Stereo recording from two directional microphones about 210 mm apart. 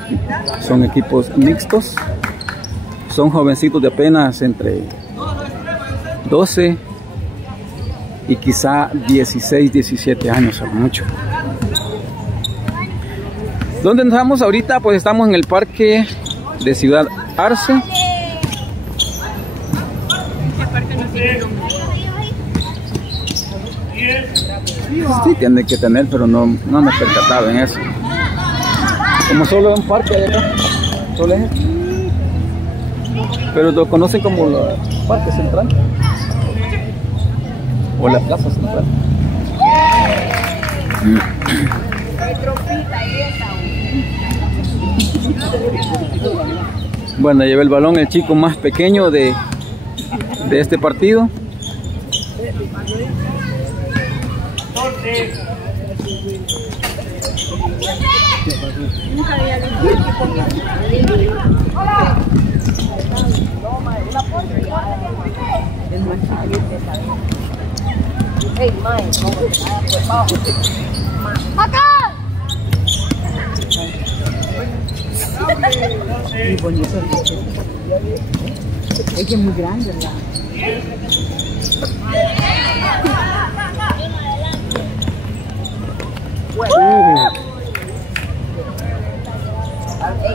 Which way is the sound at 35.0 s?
20° right (ahead or behind).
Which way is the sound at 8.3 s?
10° right (ahead or behind).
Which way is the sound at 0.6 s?
10° right (ahead or behind).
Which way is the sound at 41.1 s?
5° right (ahead or behind).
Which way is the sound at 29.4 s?
25° right (ahead or behind).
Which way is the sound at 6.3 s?
5° right (ahead or behind).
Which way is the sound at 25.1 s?
15° right (ahead or behind).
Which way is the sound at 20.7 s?
50° right (ahead or behind).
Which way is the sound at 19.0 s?
20° right (ahead or behind).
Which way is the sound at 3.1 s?
10° right (ahead or behind).